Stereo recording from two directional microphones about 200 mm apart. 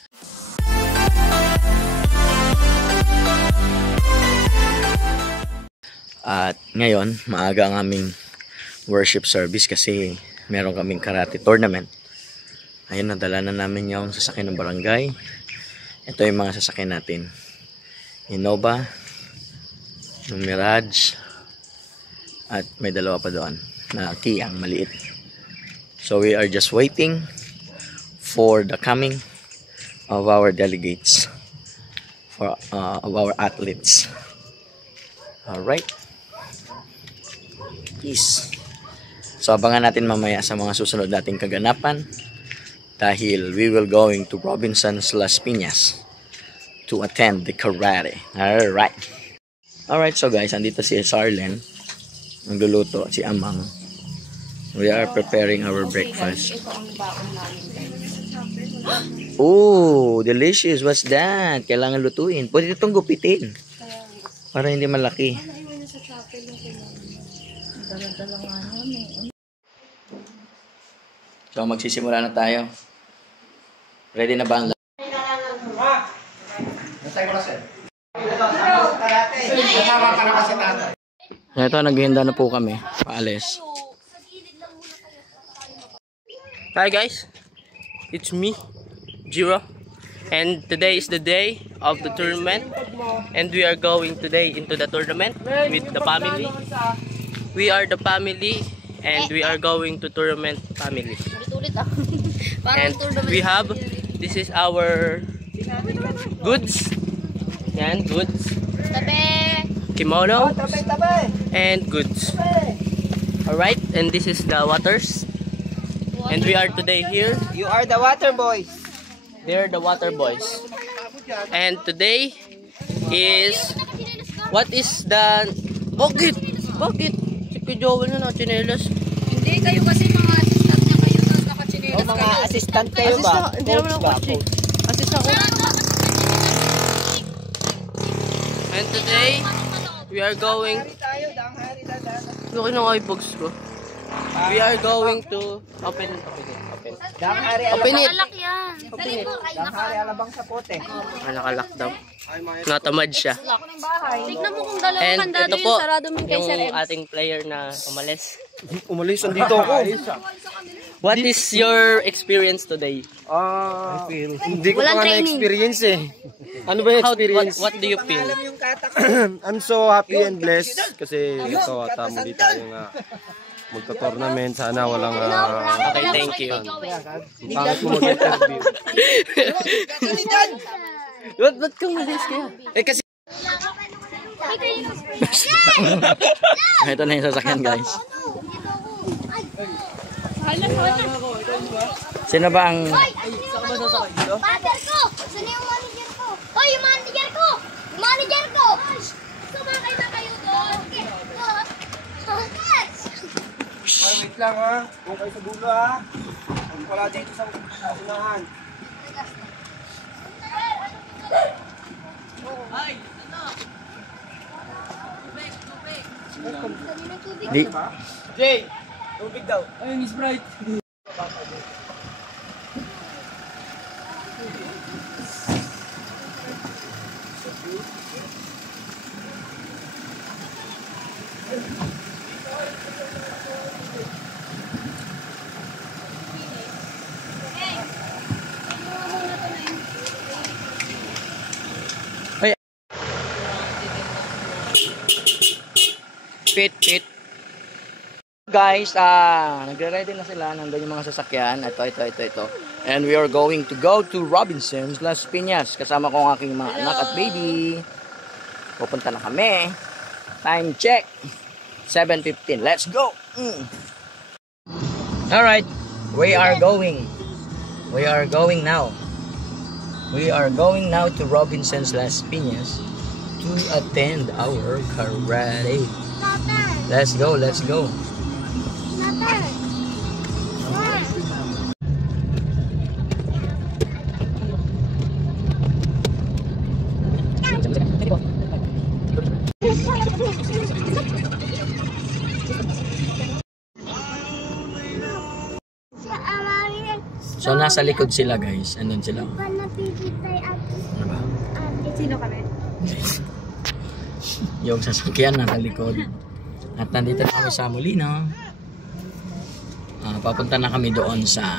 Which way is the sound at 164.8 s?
Centre (ahead or behind).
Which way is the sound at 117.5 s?
35° right (ahead or behind).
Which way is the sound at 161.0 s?
10° right (ahead or behind).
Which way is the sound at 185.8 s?
60° right (ahead or behind).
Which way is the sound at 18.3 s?
Centre (ahead or behind).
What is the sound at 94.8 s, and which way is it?
Speech, centre (ahead or behind).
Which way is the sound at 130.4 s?
30° right (ahead or behind).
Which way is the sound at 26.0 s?
Centre (ahead or behind).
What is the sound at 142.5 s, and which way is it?
Speech, 10° right (ahead or behind).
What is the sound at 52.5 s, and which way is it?
Speech, 15° right (ahead or behind).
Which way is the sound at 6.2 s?
Centre (ahead or behind).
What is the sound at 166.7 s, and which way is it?
A man's voice, 25° right (ahead or behind).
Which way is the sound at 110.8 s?
Centre (ahead or behind).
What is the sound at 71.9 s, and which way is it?
Speech, centre (ahead or behind).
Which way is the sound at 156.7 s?
10° left (ahead or behind).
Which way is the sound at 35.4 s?
5° left (ahead or behind).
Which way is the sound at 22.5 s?
5° left (ahead or behind).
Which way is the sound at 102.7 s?
55° right (ahead or behind).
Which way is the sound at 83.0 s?
Centre (ahead or behind).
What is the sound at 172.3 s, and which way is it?
Speech, 50° right (ahead or behind).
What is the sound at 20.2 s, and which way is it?
Speech, 5° left (ahead or behind).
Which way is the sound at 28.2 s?
Centre (ahead or behind).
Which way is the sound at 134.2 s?
10° right (ahead or behind).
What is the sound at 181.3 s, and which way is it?
Speech, 10° left (ahead or behind).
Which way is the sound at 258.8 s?
10° left (ahead or behind).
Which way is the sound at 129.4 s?
50° right (ahead or behind).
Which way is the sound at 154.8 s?
Centre (ahead or behind).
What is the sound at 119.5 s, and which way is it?
A man's voice, 20° left (ahead or behind).